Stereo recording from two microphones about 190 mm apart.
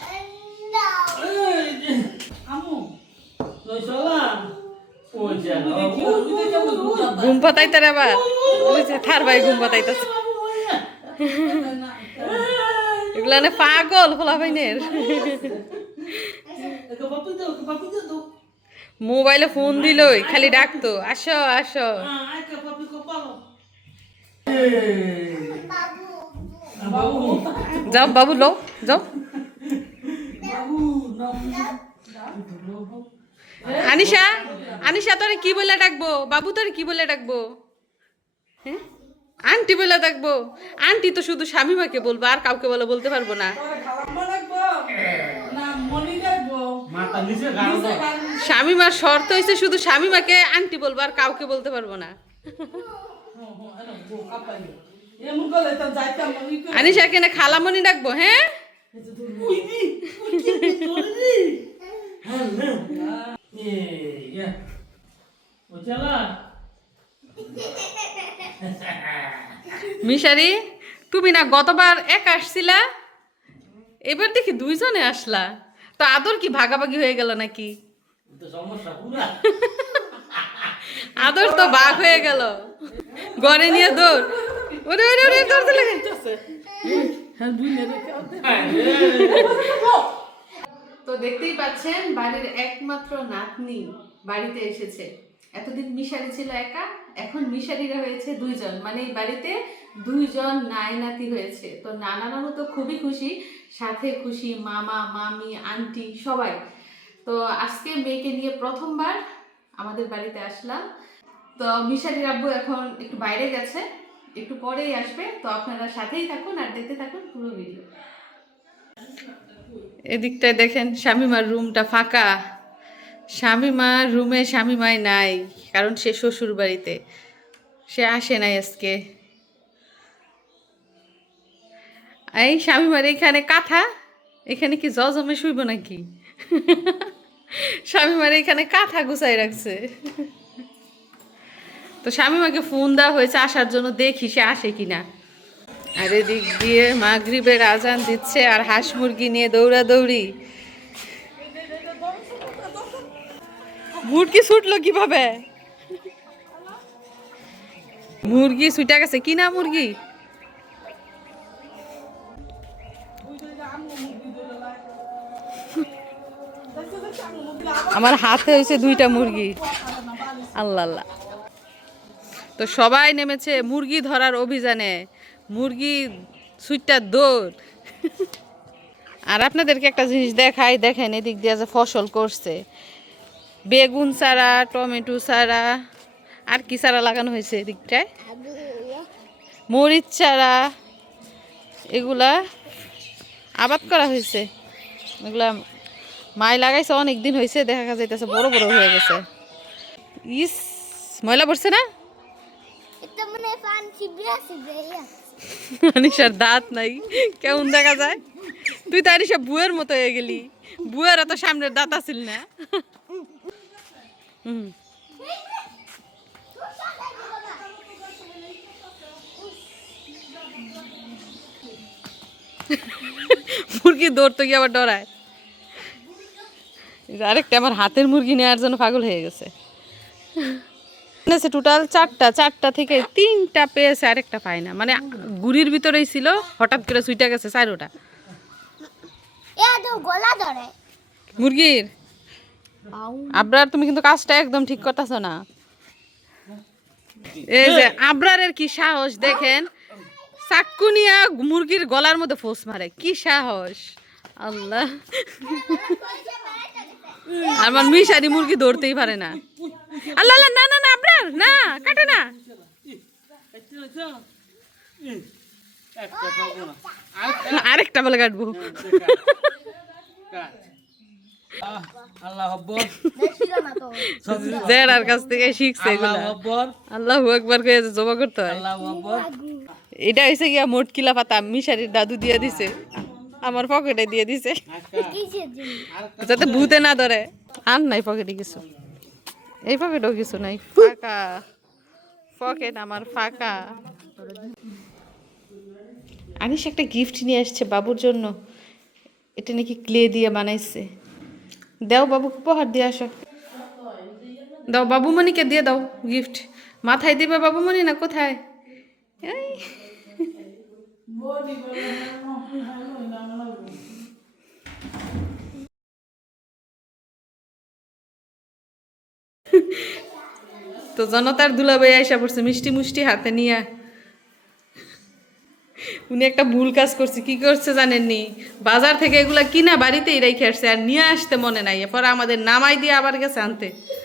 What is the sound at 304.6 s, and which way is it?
Speech, centre (ahead or behind).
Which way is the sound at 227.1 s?
5° right (ahead or behind).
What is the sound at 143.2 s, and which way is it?
Speech, 5° right (ahead or behind).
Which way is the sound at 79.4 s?
Centre (ahead or behind).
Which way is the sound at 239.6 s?
15° left (ahead or behind).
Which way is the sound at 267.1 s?
5° right (ahead or behind).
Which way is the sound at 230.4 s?
5° right (ahead or behind).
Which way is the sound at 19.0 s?
5° right (ahead or behind).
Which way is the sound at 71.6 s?
Centre (ahead or behind).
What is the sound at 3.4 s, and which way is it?
Chop, 40° right (ahead or behind).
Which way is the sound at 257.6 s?
Centre (ahead or behind).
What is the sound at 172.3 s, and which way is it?
Speech, 5° right (ahead or behind).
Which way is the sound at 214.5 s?
5° right (ahead or behind).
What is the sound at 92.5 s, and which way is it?
A woman's voice, 10° right (ahead or behind).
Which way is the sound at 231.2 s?
Centre (ahead or behind).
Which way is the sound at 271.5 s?
Centre (ahead or behind).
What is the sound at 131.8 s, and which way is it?
A woman's voice, centre (ahead or behind).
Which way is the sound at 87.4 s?
80° right.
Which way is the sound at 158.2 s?
Centre (ahead or behind).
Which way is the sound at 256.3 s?
25° right (ahead or behind).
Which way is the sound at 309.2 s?
Centre (ahead or behind).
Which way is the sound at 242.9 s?
5° left (ahead or behind).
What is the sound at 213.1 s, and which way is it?
Basketball bounce, 10° right (ahead or behind).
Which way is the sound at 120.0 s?
Centre (ahead or behind).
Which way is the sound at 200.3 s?
Centre (ahead or behind).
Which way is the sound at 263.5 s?
5° right (ahead or behind).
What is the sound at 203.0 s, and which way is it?
Child singing, 20° right (ahead or behind).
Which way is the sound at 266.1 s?
15° right (ahead or behind).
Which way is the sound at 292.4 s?
10° right (ahead or behind).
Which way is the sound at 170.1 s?
5° right (ahead or behind).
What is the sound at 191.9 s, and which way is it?
A woman's voice, 5° right (ahead or behind).